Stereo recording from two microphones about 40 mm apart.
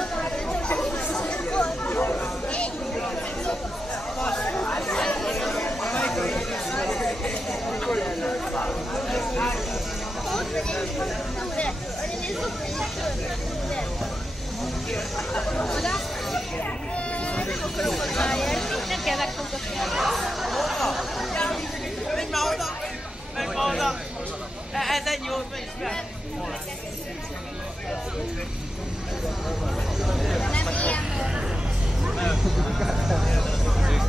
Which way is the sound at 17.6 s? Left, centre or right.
Centre.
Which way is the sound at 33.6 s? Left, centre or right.
Centre.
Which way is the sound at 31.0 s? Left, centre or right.
Centre.